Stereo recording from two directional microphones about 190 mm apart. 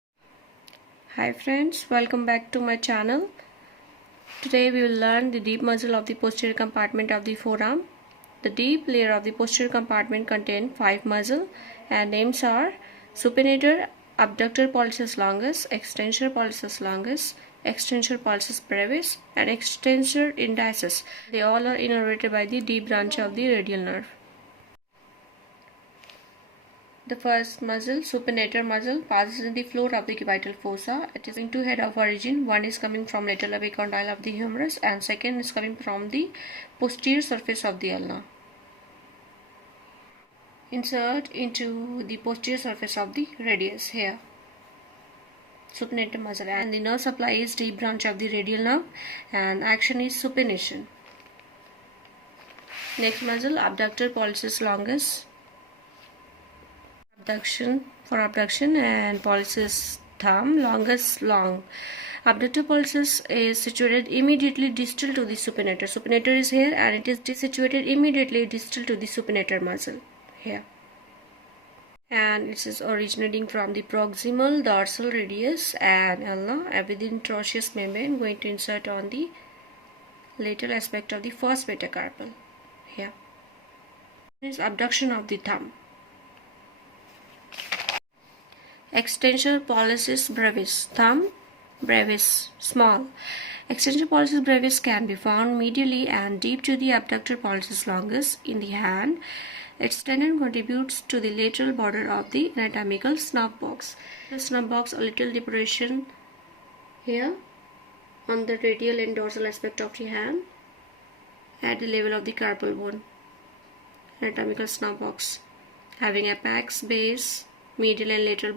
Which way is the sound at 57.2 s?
60° right (ahead or behind).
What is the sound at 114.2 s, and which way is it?
A woman's voice, 65° right (ahead or behind).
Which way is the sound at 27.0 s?
55° right (ahead or behind).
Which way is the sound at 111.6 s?
60° right (ahead or behind).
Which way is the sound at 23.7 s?
60° right (ahead or behind).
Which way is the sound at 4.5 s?
60° right (ahead or behind).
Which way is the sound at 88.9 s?
60° right (ahead or behind).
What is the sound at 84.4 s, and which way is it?
Speech, 55° right (ahead or behind).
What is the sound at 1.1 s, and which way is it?
Speech, 55° right (ahead or behind).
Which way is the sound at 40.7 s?
50° right (ahead or behind).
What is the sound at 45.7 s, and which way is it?
Speech, 50° right (ahead or behind).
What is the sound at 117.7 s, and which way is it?
Speech, 75° right (ahead or behind).